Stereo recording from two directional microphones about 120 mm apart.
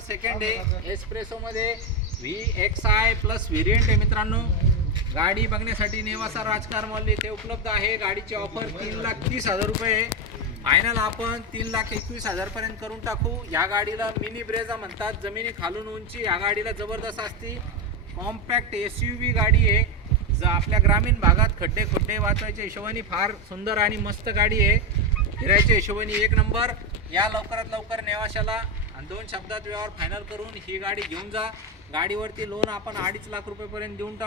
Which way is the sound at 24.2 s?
30° right (ahead or behind).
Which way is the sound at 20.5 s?
30° right (ahead or behind).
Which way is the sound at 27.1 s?
45° right (ahead or behind).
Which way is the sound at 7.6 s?
50° right (ahead or behind).